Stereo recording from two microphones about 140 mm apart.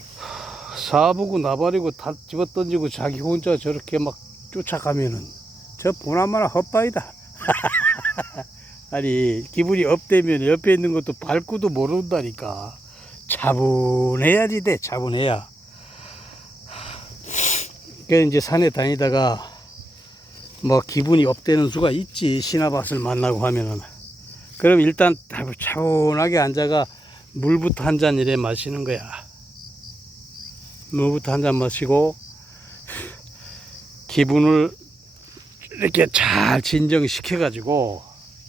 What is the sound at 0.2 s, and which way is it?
Speech, centre (ahead or behind).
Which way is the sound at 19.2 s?
30° left (ahead or behind).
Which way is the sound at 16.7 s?
45° left (ahead or behind).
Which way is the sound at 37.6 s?
20° right (ahead or behind).